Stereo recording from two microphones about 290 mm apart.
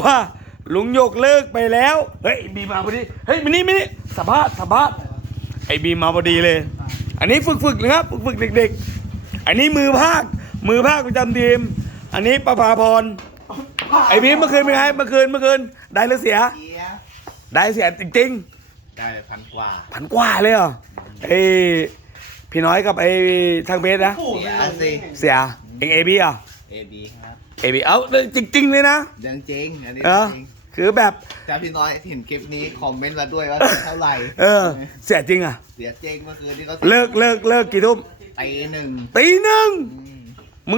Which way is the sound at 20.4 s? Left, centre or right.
Centre.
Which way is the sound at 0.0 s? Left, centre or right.
Centre.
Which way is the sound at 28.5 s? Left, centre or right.
Centre.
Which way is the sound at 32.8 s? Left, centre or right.
Left.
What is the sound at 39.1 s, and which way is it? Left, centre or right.
Speech, centre.